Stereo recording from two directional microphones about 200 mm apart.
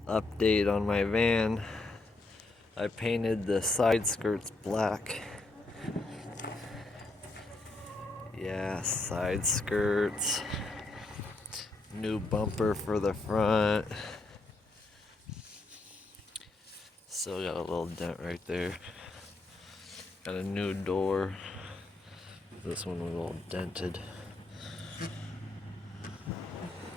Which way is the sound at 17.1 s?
Centre (ahead or behind).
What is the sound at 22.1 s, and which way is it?
Speech, 5° right (ahead or behind).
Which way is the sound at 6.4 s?
50° left (ahead or behind).